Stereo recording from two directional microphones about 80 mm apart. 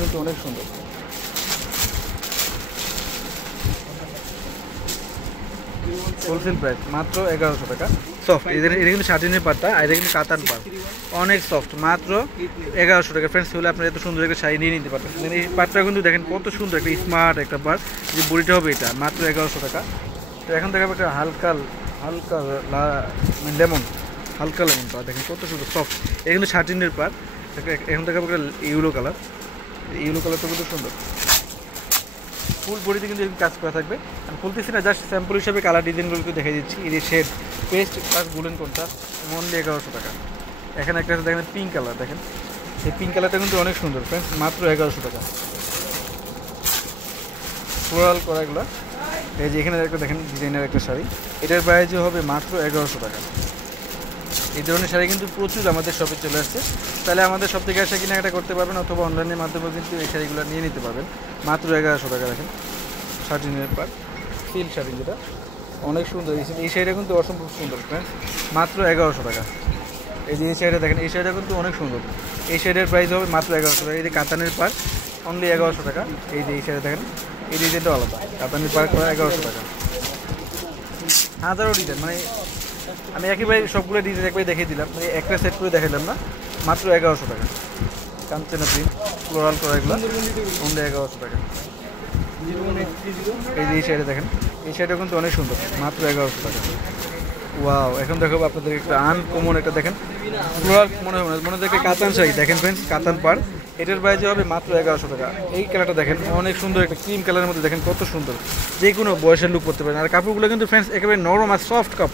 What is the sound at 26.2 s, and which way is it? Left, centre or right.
Speech, left.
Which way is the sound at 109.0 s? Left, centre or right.
Left.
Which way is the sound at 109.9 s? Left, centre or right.
Left.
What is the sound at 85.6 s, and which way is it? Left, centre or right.
Speech, left.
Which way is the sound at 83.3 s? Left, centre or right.
Left.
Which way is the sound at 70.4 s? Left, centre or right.
Left.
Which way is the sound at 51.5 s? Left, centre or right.
Centre.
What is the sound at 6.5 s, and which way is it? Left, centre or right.
Speech, left.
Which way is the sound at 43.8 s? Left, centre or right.
Centre.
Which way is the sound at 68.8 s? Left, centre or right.
Left.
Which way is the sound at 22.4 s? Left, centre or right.
Right.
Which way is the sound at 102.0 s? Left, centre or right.
Left.